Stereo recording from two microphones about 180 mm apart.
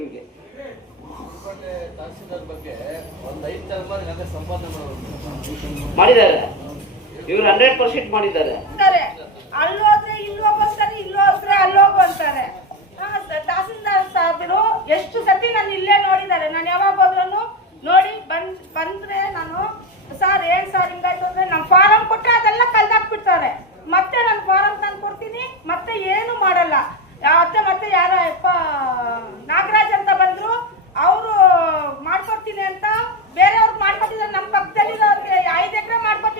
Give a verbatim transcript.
ಮಾಡಿದ್ದಾರೆ ಇವ್ರು hundred percent ಮಾಡಿದ್ದಾರೆ. ಅಲ್ಲೋದ್ರೆ ಇಲ್ಲಿ ಹೋಗ್ತಾರೆ, ಇಲ್ಲಿ ಹೋದ್ರೆ ಅಲ್ಲಿ ಹೋಗು ಅಂತಾರೆ. ತಹಸೀಲ್ದಾರ್ ಸಾಹೇಬರು ಎಷ್ಟು ಸತಿ ನಾನು ಇಲ್ಲೇ ನೋಡಿದ್ದಾರೆ. ನಾನು ಯಾವಾಗ ಹೋದ್ರು ನೋಡಿ ಬಂದ್ ಬಂದ್ರೆ ನಾನು ಸರ್ ಏನ್ ಸರ್ ಹಿಂಗಾಯ್ತು ಅಂದ್ರೆ ನಾನು ಫಾರಂ ಕೊಟ್ಟರೆ ಅದೆಲ್ಲ ಕಲ್ದಾಕ್ಬಿಡ್ತಾರೆ. ಮತ್ತೆ ನಾನು ಫಾರಂ ತಂದು ಕೊಡ್ತೀನಿ, ಮತ್ತೆ ಏನು ಮಾಡಲ್ಲ. ಮತ್ತೆ ಮತ್ತೆ ಯಾರ ಯಪ್ಪ ನಾಗರಾಜ್ ಅಂತ ಬಂದ್ರು, ಅವರು ಮಾಡ್ಕೊಡ್ತೀನಿ ಅಂತ ಬೇರೆಯವ್ರಿಗೆ ಮಾಡ್ಕೊಟ್ಟಿದ್ದಾರೆ. ನಮ್ಮ ಪಕ್ಕದಲ್ಲಿರೋರಿಗೆ ಐದು ಎಕರೆ ಮಾಡ್ಕೊಟ್ಟಿದ್ದಾರೆ.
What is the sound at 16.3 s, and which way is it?
A woman's voice, 70° left (ahead or behind).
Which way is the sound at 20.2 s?
70° left (ahead or behind).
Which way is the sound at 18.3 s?
75° left (ahead or behind).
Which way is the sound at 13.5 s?
75° left (ahead or behind).